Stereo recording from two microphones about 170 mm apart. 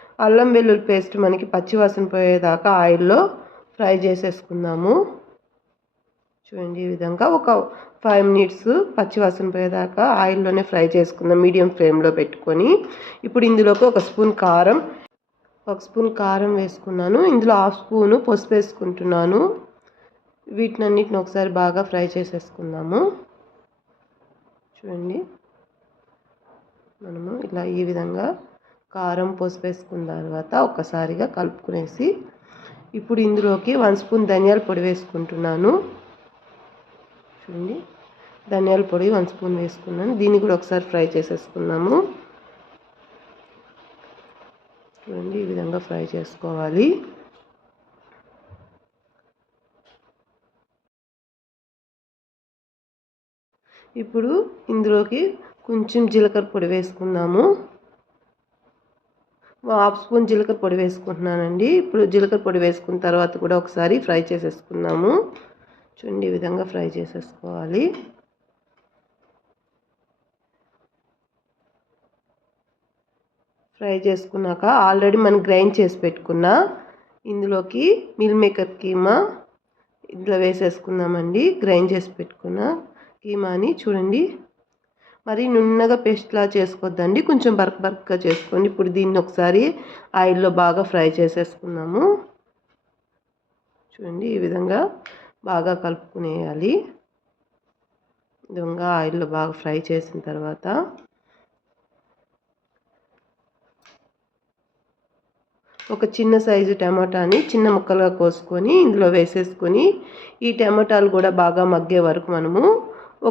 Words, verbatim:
అల్లం వెల్లుల్లి పేస్ట్ మనకి పచ్చివాసన పోయేదాకా ఆయిల్లో ఫ్రై చేసేసుకుందాము. చూడండి ఈ విధంగా ఒక ఫైవ్ మినిట్స్ పచ్చివాసన పోయేదాకా ఆయిల్లోనే ఫ్రై చేసుకుందాం మీడియం ఫ్లేమ్లో పెట్టుకొని. ఇప్పుడు ఇందులోకి ఒక స్పూన్ కారం ఒక స్పూన్ కారం వేసుకున్నాను. ఇందులో హాఫ్ స్పూను పసుపు వేసుకుంటున్నాను. వీటినన్నిటిని ఒకసారి బాగా ఫ్రై చేసేసుకుందాము. చూడండి మనము ఇలా ఈ విధంగా కారం పసుపు వేసుకున్న తర్వాత ఒక్కసారిగా కలుపుకునేసి ఇప్పుడు ఇందులోకి వన్ స్పూన్ ధనియాల పొడి వేసుకుంటున్నాను. చూడండి ధనియాల పొడి వన్ స్పూన్ వేసుకున్నాను. దీన్ని కూడా ఒకసారి ఫ్రై చేసేసుకున్నాము. చూడండి ఈ విధంగా ఫ్రై చేసుకోవాలి. ఇప్పుడు ఇందులోకి కొంచెం జీలకర్ర పొడి వేసుకుందాము. హాఫ్ స్పూన్ జీలకర్ర పొడి వేసుకుంటున్నానండి. ఇప్పుడు జీలకర్ర పొడి వేసుకున్న తర్వాత కూడా ఒకసారి ఫ్రై చేసేసుకున్నాము. చూడండి ఈ విధంగా ఫ్రై చేసేసుకోవాలి. ఫ్రై చేసుకున్నాక ఆల్రెడీ మనం గ్రైండ్ చేసి పెట్టుకున్న ఇందులోకి మిల్ మేకర్ కీమా ఇందులో వేసేసుకుందామండి. గ్రైండ్ చేసి పెట్టుకున్న కీమాని చూడండి మరి నున్నగా పేస్ట్లా చేసుకోవద్దండి, కొంచెం బరక బరకగా చేసుకోండి. ఇప్పుడు దీన్ని ఒకసారి ఆయిల్లో బాగా ఫ్రై చేసేసుకుందాము. చూడండి ఈ విధంగా బాగా కలుపుకునేయాలి. ఈ విధంగా ఆయిల్లో బాగా ఫ్రై చేసిన తర్వాత ఒక చిన్న సైజు టమాటాని చిన్న ముక్కలుగా కోసుకొని ఇందులో వేసేసుకొని ఈ టమాటాలు కూడా బాగా మగ్గే వరకు మనము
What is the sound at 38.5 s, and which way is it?
Speech, 20° left (ahead or behind).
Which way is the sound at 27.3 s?
20° left (ahead or behind).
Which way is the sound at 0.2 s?
15° left (ahead or behind).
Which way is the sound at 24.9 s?
15° left (ahead or behind).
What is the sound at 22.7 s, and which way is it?
Speech, 20° left (ahead or behind).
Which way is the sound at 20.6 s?
20° left (ahead or behind).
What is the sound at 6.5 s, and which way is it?
A woman's voice, 15° left (ahead or behind).